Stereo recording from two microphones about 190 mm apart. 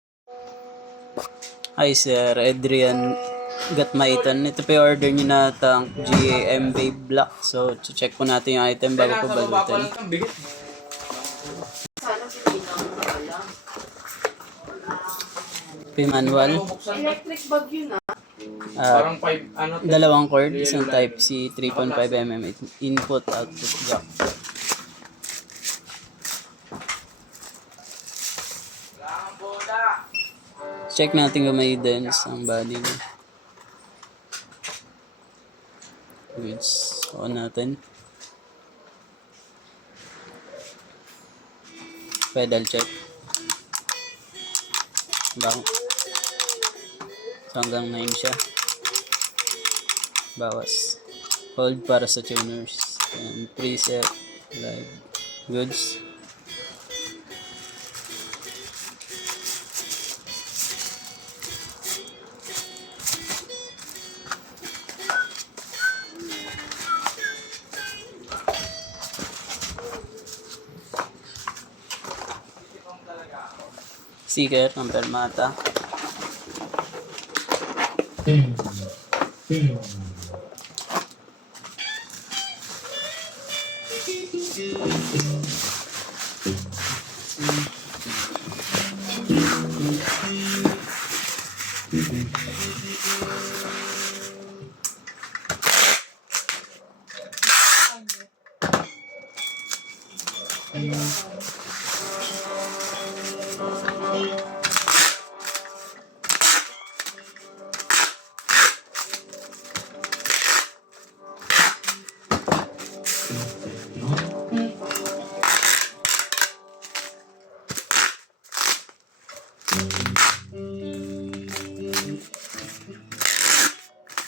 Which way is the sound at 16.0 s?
70° right (ahead or behind).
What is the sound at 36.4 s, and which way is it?
Speech, 60° right (ahead or behind).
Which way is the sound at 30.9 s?
60° right (ahead or behind).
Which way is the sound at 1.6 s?
60° right (ahead or behind).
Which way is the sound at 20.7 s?
65° right (ahead or behind).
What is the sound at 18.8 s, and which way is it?
Speech, 70° right (ahead or behind).